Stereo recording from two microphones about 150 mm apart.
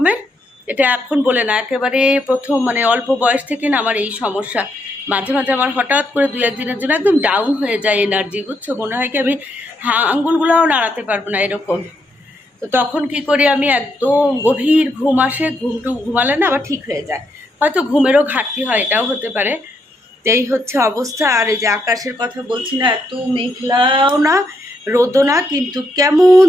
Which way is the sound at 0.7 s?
10° right (ahead or behind).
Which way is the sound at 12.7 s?
10° right (ahead or behind).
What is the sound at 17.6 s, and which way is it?
A man's voice, 10° right (ahead or behind).